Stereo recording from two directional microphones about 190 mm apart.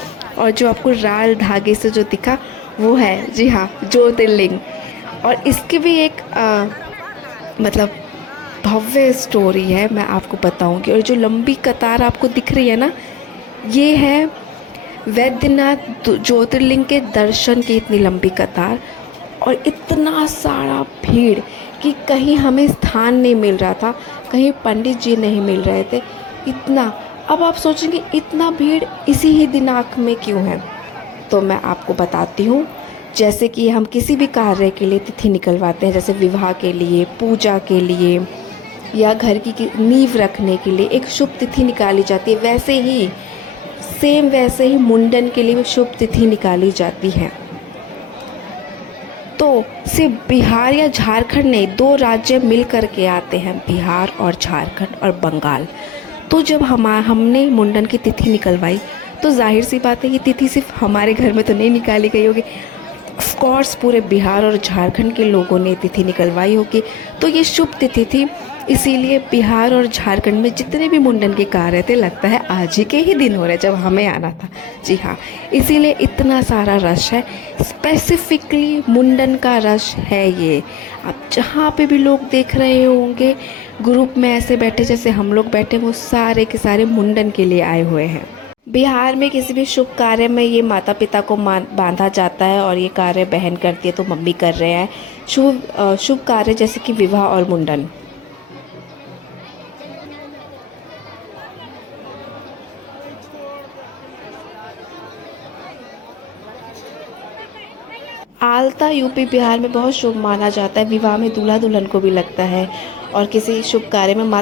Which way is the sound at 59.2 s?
45° left (ahead or behind).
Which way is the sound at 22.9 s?
40° left (ahead or behind).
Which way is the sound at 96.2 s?
40° left (ahead or behind).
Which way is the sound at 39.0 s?
35° left (ahead or behind).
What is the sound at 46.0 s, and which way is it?
A woman's voice, 35° left (ahead or behind).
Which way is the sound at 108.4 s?
40° left (ahead or behind).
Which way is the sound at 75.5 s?
45° left (ahead or behind).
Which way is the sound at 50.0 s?
50° left (ahead or behind).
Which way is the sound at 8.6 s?
40° left (ahead or behind).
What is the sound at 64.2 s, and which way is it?
A woman's voice, 45° left (ahead or behind).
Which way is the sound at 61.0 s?
50° left (ahead or behind).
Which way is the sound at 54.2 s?
50° left (ahead or behind).